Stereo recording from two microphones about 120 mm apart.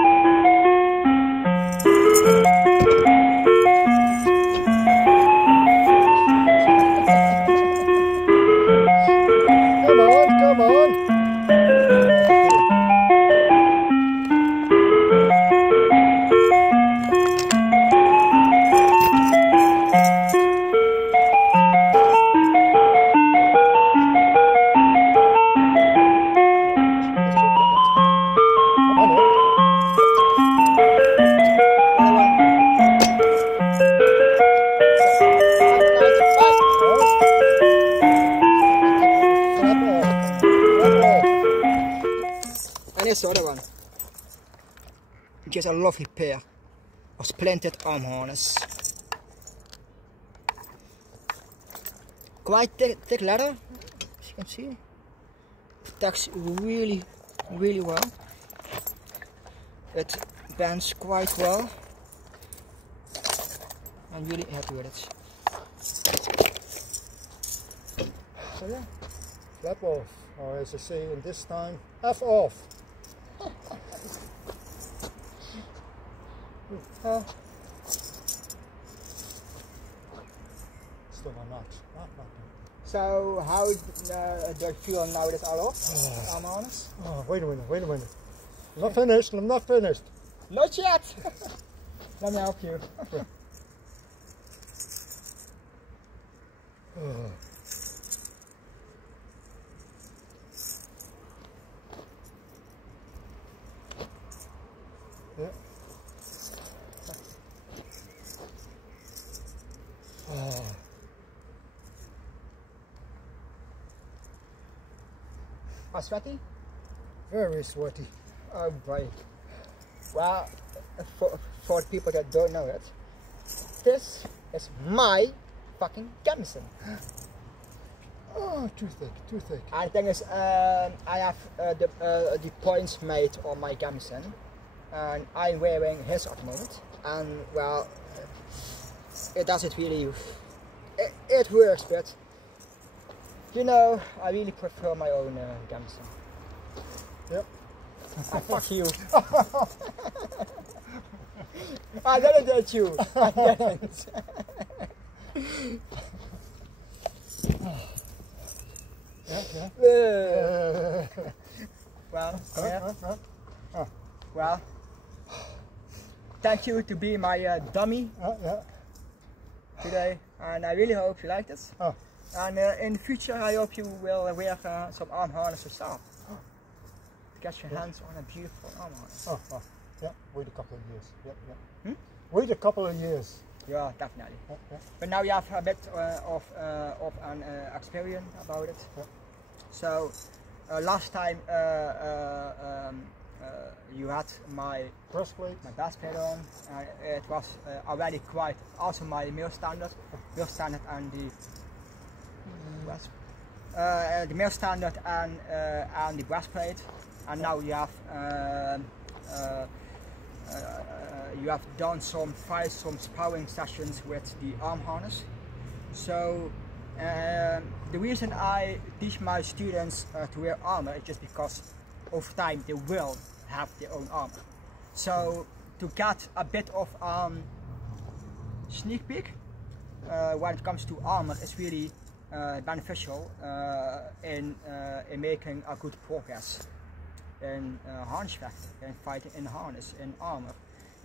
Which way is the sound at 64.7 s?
50° right (ahead or behind).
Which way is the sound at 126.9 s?
20° right (ahead or behind).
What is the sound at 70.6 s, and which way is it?
Speech, 35° right (ahead or behind).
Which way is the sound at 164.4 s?
20° right (ahead or behind).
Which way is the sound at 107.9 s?
25° right (ahead or behind).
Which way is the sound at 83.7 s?
40° right (ahead or behind).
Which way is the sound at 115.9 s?
35° right (ahead or behind).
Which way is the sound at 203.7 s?
20° right (ahead or behind).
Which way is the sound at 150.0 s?
35° right (ahead or behind).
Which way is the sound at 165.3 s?
30° right (ahead or behind).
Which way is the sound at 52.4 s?
75° right (ahead or behind).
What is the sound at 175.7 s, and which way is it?
Speech, 20° right (ahead or behind).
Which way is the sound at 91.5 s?
45° left (ahead or behind).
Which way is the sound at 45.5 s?
90° right.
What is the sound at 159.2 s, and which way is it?
Speech, 30° right (ahead or behind).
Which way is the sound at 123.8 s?
35° right (ahead or behind).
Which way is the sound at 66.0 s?
80° left.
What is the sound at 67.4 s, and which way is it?
Keys jangling, 60° right (ahead or behind).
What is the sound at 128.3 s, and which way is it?
Speech, 30° right (ahead or behind).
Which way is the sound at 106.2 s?
25° right (ahead or behind).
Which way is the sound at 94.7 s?
25° right (ahead or behind).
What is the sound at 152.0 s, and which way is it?
Speech, 30° right (ahead or behind).